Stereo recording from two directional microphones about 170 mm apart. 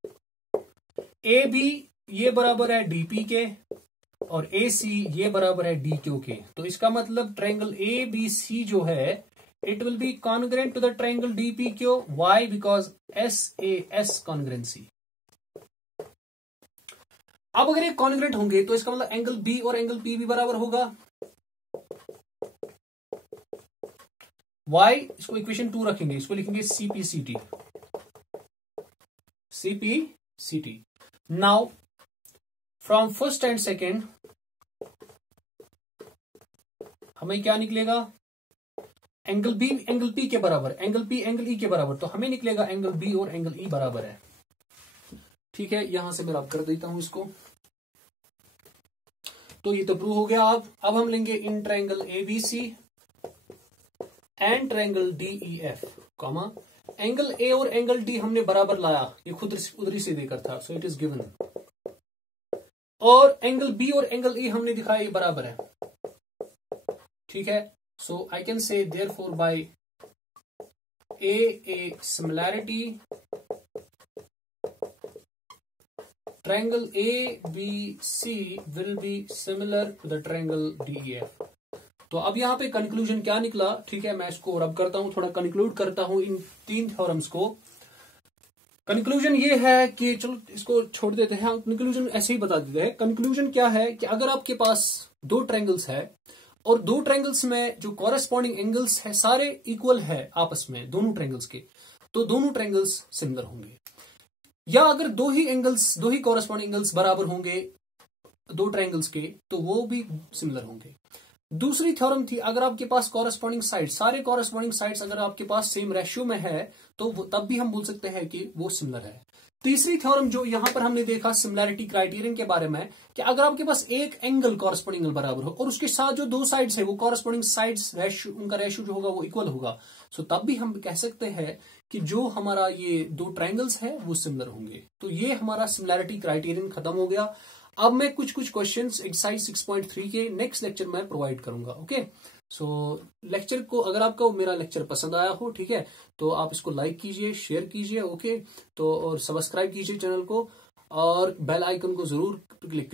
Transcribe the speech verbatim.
A B ये बराबर है डी पी के और ए सी ये बराबर है डी क्यू के। तो इसका मतलब ट्रायंगल ए बी सी जो है it will be congruent to the triangle D P Q. Y? Because S A S कॉन्ग्रेंसी। अब अगर ये कॉन्ग्रेंट होंगे तो इसका मतलब एंगल बी और एंगल पी भी बराबर होगा। वाई? इसको इक्वेशन टू रखेंगे, इसको लिखेंगे CPCT, CPCT. Now from first and second हमें क्या निकलेगा? एंगल बी एंगल पी के बराबर, एंगल पी एंगल ई के बराबर, तो हमें निकलेगा एंगल बी और एंगल ई बराबर है। ठीक है, यहां से मैं रब कर देता हूं इसको। तो ये तो प्रूव हो गया। अब अब हम लेंगे in triangle A B C and triangle D E F, comma angle A और एंगल डी हमने बराबर लाया, ये खुद उधरी से देकर था, सो इट इज गिवन। और एंगल बी और एंगल ई हमने दिखाया ये बराबर है। ठीक है, सो I can say therefore by A A similarity triangle A B C will be similar to the triangle D E F। तो अब यहां पे कंक्लूजन क्या निकला? ठीक है, मैं इसको रब करता हूं, थोड़ा कंक्लूड करता हूं इन तीन थ्योरम्स को। कंक्लूजन ये है कि चलो इसको छोड़ देते हैं, कंक्लूजन ऐसे ही बता देते हैं। कंक्लूजन क्या है कि अगर आपके पास दो ट्रायंगल्स है और दो ट्रायंगल्स में जो कॉरेस्पॉन्डिंग एंगल्स है सारे इक्वल है आपस में दोनों ट्रायंगल्स के, तो दोनों ट्रायंगल्स सिमिलर होंगे। या अगर दो ही एंगल्स दो ही कॉरेस्पॉन्डिंग एंगल्स बराबर होंगे दो ट्रायंगल्स के, तो वो भी सिमिलर होंगे। दूसरी थ्योरम थी अगर आपके पास कॉरेस्पॉन्डिंग साइड्स सारे कॉरेस्पॉन्डिंग साइड्स अगर आपके पास सेम रेशियो में है तो तब भी हम बोल सकते हैं कि वो सिमिलर है। तीसरी थ्योरम जो यहां पर हमने देखा सिमिलैरिटी क्राइटेरियन के बारे में, कि अगर आपके पास एक एंगल कॉरेस्पॉन्डिंग एंगल बराबर हो और उसके साथ जो दो साइड्स है वो कॉरेस्पॉन्डिंग साइड्स रेशियो उनका रेशियो जो होगा वो इक्वल होगा, सो तब भी हम कह सकते हैं कि जो हमारा ये दो ट्रायंगल्स है वो सिमिलर होंगे। तो ये हमारा सिमिलैरिटी क्राइटेरियन खत्म हो गया। अब मैं कुछ कुछ questions exercise six point three के नेक्स्ट लेक्चर में प्रोवाइड करूंगा। ओके, सो लेक्चर को अगर आपको मेरा लेक्चर पसंद आया हो, ठीक है, तो आप इसको लाइक कीजिए, शेयर कीजिए, ओके, तो और सब्सक्राइब कीजिए चैनल को और बेल आइकन को जरूर क्लिक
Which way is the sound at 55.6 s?
20° right (ahead or behind).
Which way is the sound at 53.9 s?
20° right (ahead or behind).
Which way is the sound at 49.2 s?
30° right (ahead or behind).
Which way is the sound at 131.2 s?
25° right (ahead or behind).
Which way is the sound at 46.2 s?
20° right (ahead or behind).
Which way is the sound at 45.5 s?
10° right (ahead or behind).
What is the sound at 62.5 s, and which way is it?
Plop, 15° right (ahead or behind).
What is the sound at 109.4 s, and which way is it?
Speech, 25° right (ahead or behind).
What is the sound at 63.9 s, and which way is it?
A man's voice, 15° right (ahead or behind).